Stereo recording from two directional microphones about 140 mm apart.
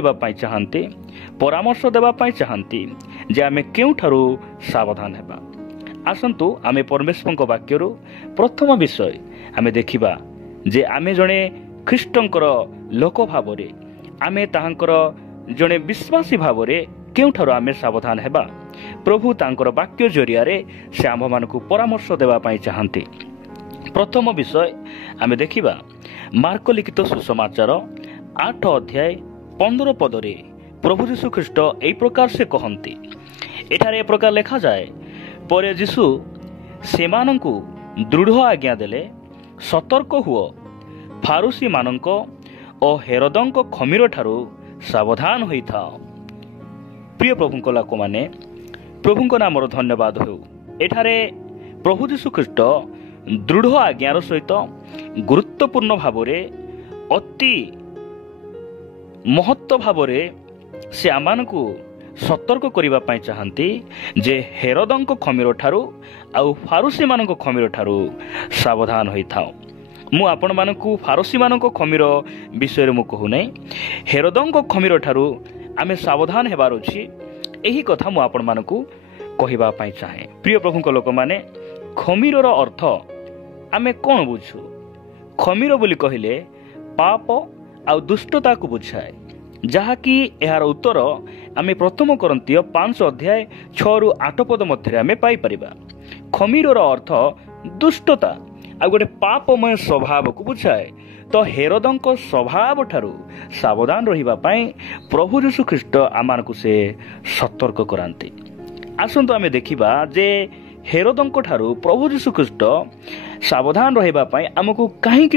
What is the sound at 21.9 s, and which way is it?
Speech, 45° left (ahead or behind).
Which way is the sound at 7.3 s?
50° left (ahead or behind).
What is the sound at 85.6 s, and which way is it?
Speech, 55° left (ahead or behind).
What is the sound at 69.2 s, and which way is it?
Music, 50° left (ahead or behind).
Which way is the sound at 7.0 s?
75° left (ahead or behind).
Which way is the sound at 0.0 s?
50° left (ahead or behind).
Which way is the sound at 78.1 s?
50° left (ahead or behind).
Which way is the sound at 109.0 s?
55° left (ahead or behind).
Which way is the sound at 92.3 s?
50° left (ahead or behind).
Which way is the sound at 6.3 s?
50° left (ahead or behind).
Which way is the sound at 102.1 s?
55° left (ahead or behind).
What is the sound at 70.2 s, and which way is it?
Speech, 60° left (ahead or behind).